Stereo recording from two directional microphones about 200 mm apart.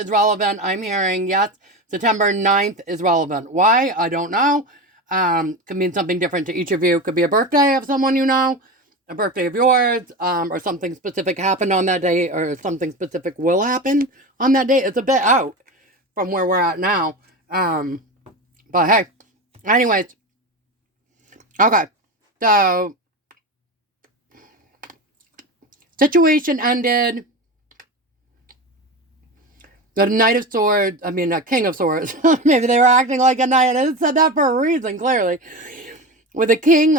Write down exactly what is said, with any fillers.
is relevant. I'm hearing, yes, September ninth is relevant. Why? I don't know. Um, could mean something different to each of you. Could be a birthday of someone you know, a birthday of yours, um, or something specific happened on that day, or something specific will happen on that day. It's a bit out from where we're at now. Um, but hey, anyways. Okay. So, situation ended. The Knight of Swords, I mean, a King of Swords. Maybe they were acting like a knight. I said that for a reason, clearly. With the King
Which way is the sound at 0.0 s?
40° right (ahead or behind).